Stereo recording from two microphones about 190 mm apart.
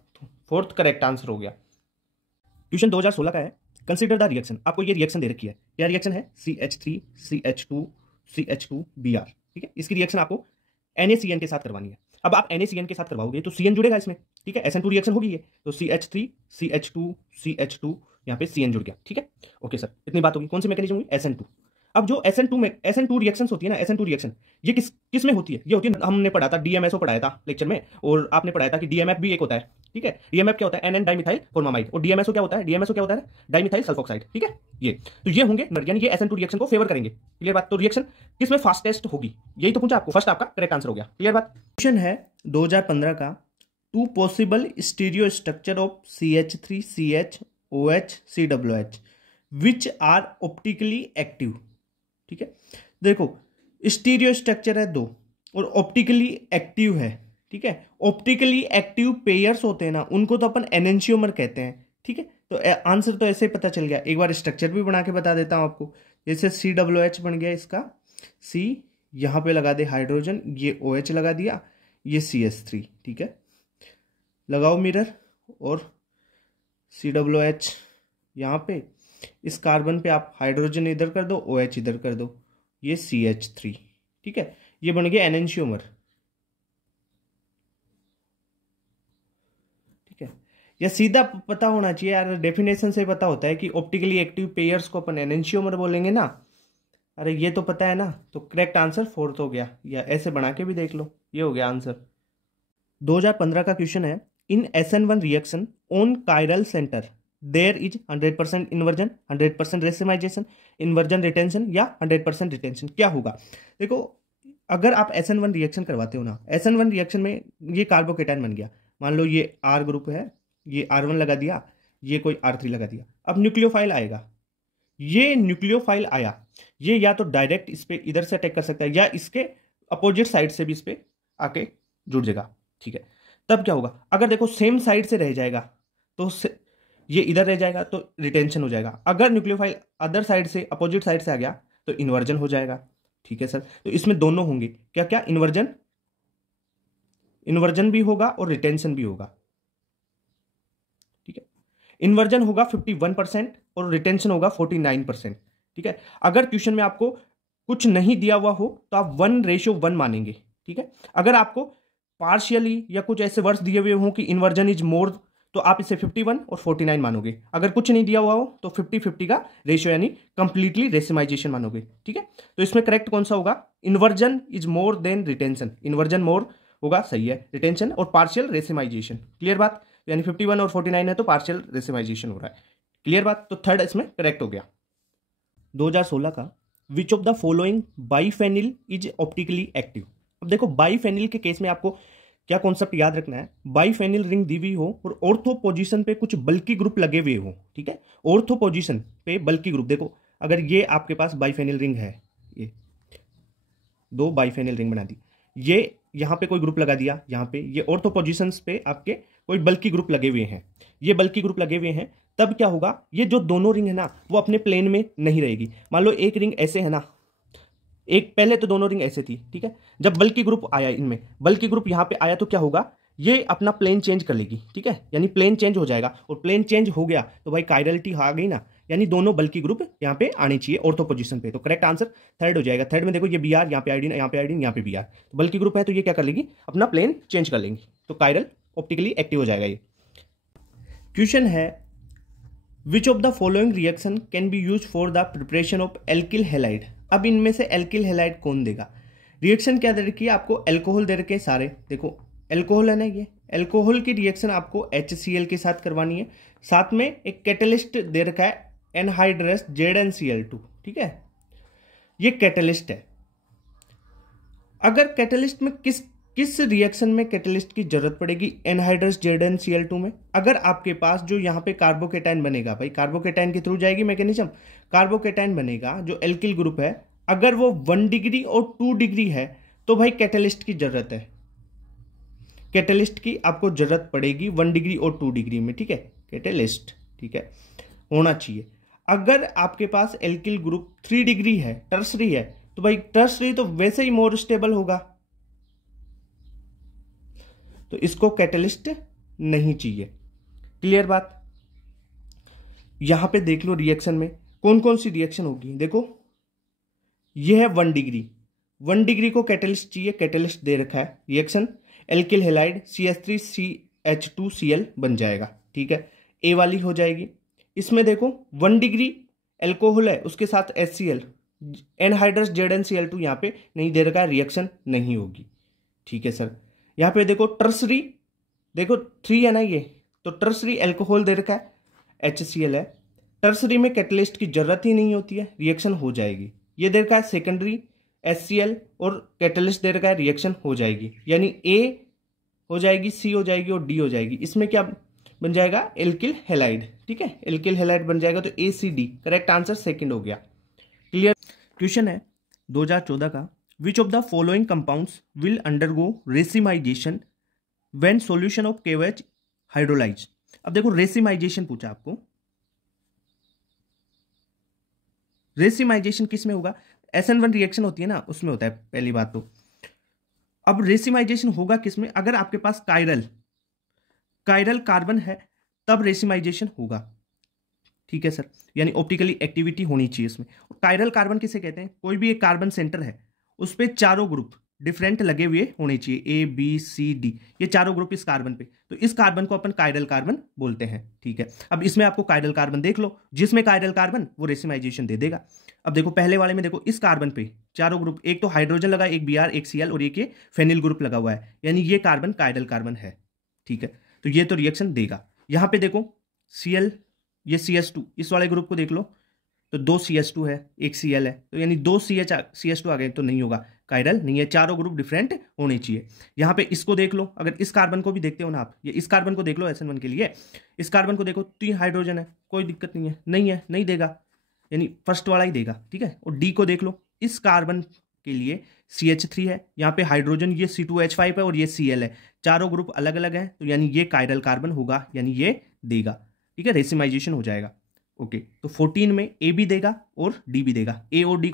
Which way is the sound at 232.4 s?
40° right (ahead or behind).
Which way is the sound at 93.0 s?
40° left (ahead or behind).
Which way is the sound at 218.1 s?
30° right (ahead or behind).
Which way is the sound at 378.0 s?
60° left (ahead or behind).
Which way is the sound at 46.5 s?
45° left (ahead or behind).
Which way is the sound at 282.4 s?
40° left (ahead or behind).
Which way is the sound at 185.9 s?
40° right (ahead or behind).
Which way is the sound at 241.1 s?
50° left (ahead or behind).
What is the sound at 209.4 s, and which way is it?
Speech, 45° right (ahead or behind).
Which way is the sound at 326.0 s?
35° left (ahead or behind).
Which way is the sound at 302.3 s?
40° left (ahead or behind).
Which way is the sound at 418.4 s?
60° left (ahead or behind).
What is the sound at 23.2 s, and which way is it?
Speech, 40° left (ahead or behind).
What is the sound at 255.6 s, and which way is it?
Speech, 45° left (ahead or behind).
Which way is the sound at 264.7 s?
45° left (ahead or behind).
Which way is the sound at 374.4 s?
60° left (ahead or behind).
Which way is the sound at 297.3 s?
40° left (ahead or behind).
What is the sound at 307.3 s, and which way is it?
Speech, 40° left (ahead or behind).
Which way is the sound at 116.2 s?
45° left (ahead or behind).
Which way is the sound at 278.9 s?
40° left (ahead or behind).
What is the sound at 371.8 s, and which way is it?
Speech, 60° left (ahead or behind).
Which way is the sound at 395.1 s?
55° left (ahead or behind).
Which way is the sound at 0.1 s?
35° left (ahead or behind).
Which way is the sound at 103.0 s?
40° left (ahead or behind).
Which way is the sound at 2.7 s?
40° left (ahead or behind).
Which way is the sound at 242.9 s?
50° left (ahead or behind).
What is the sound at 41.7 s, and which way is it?
Speech, 50° left (ahead or behind).